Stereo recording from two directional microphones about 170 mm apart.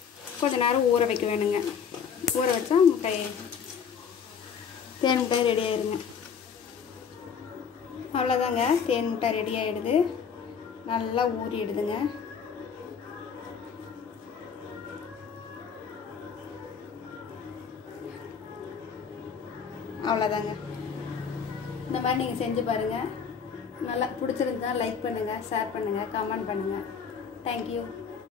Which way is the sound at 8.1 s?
35° left (ahead or behind).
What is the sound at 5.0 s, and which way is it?
A woman's voice, 25° left (ahead or behind).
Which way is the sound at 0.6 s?
35° left (ahead or behind).